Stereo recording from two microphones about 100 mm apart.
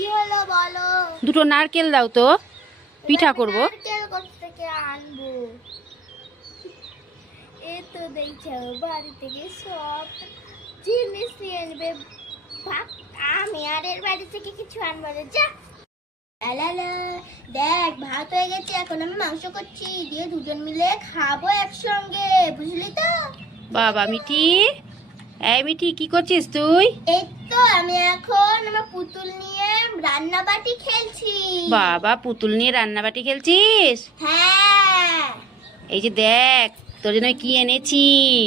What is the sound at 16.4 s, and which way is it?
A child's voice, 30° left (ahead or behind).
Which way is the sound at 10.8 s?
25° left (ahead or behind).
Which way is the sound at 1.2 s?
15° left (ahead or behind).